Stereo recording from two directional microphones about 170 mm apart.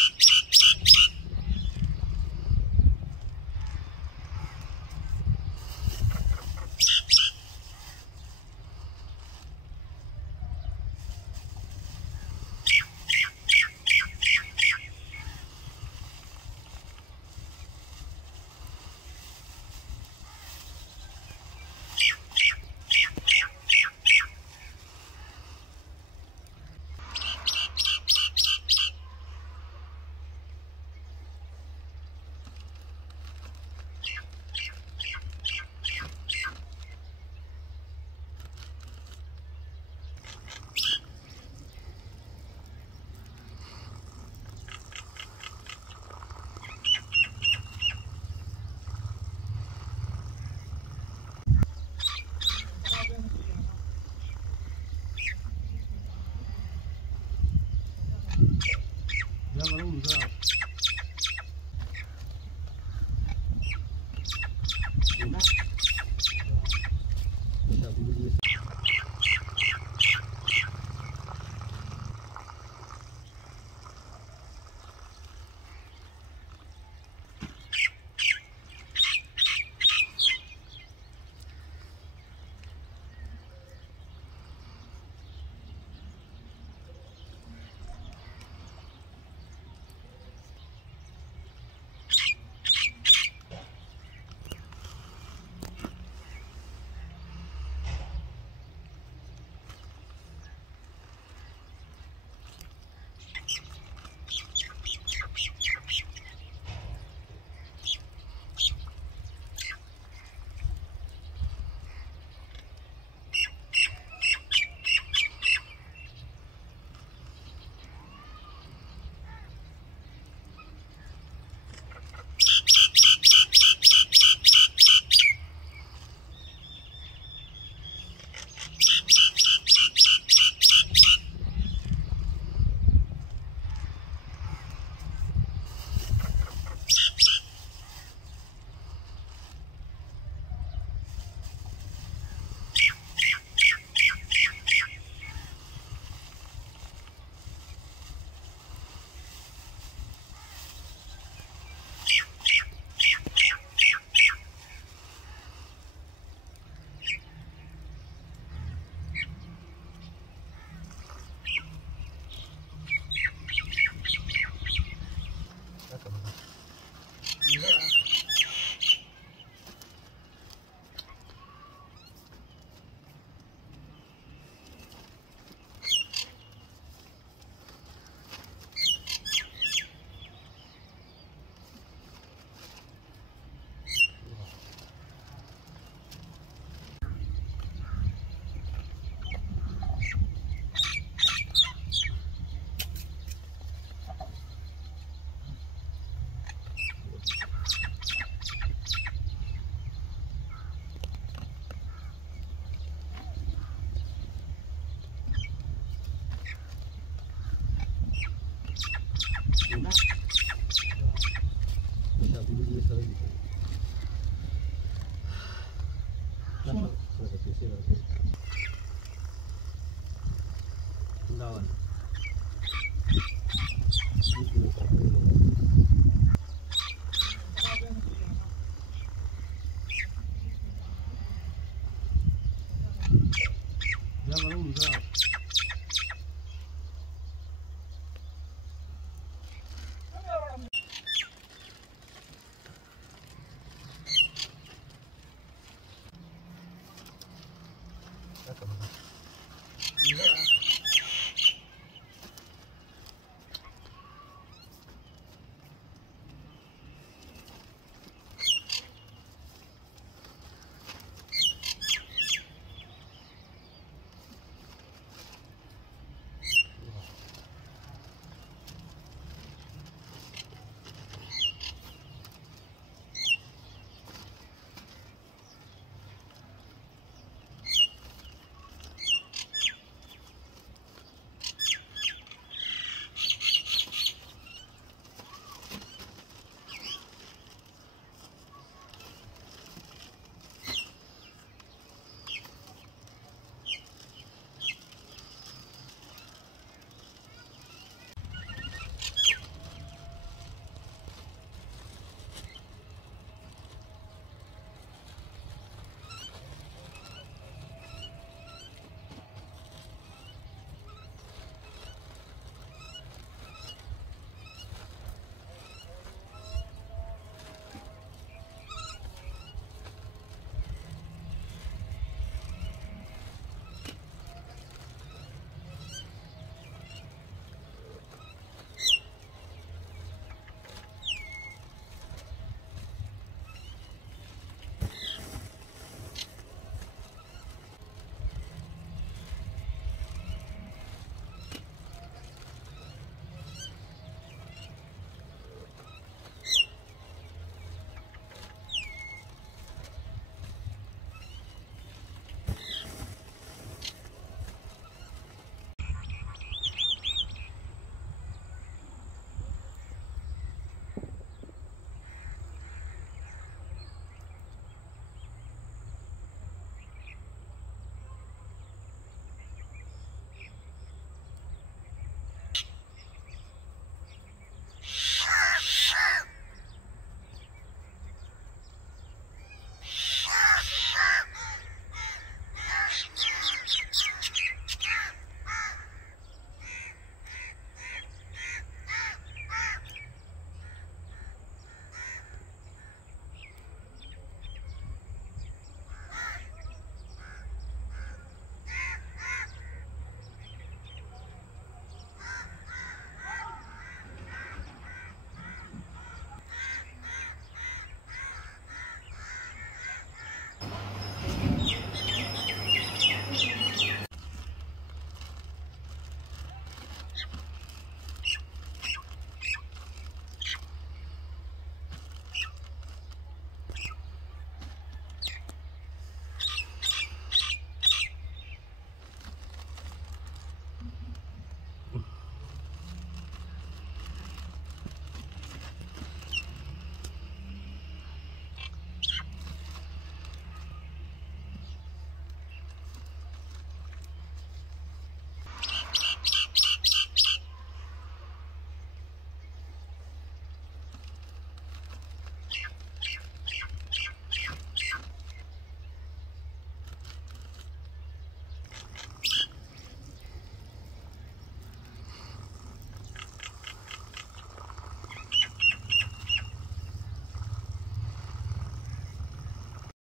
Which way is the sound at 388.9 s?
30° left (ahead or behind).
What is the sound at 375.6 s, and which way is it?
Crow, 5° right (ahead or behind).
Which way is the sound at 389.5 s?
15° left (ahead or behind).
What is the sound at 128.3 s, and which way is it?
Bird, centre (ahead or behind).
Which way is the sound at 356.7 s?
Centre (ahead or behind).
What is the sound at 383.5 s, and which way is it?
Bird, 5° right (ahead or behind).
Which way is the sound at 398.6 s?
55° left (ahead or behind).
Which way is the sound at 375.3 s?
15° right (ahead or behind).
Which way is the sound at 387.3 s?
50° left (ahead or behind).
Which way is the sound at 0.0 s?
Centre (ahead or behind).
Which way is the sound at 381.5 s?
35° right (ahead or behind).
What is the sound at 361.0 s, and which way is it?
Horse, 60° right (ahead or behind).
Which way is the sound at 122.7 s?
5° left (ahead or behind).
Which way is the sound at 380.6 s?
5° right (ahead or behind).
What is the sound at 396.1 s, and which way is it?
Crow, 20° right (ahead or behind).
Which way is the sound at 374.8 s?
5° right (ahead or behind).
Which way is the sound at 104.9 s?
5° left (ahead or behind).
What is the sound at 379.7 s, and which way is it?
Owl, 5° right (ahead or behind).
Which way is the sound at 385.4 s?
15° left (ahead or behind).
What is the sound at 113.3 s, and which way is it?
Squawk, centre (ahead or behind).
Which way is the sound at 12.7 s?
Centre (ahead or behind).